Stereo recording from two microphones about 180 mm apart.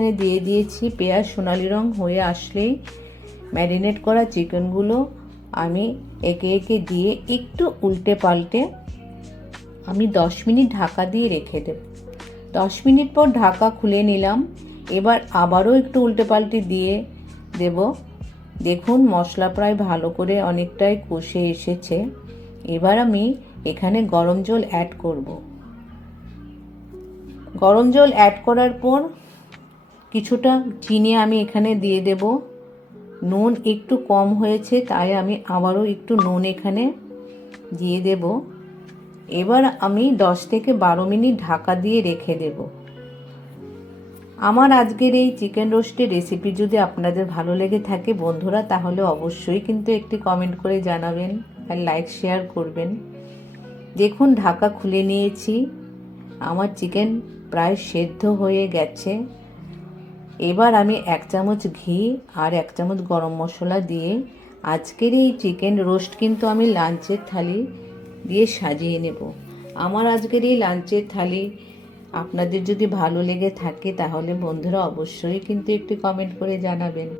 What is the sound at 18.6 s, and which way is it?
A woman's voice, centre (ahead or behind).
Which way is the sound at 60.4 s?
15° left (ahead or behind).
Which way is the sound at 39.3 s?
15° left (ahead or behind).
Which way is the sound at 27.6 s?
15° left (ahead or behind).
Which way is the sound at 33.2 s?
10° left (ahead or behind).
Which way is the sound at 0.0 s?
15° left (ahead or behind).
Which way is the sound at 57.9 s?
15° left (ahead or behind).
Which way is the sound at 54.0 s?
10° left (ahead or behind).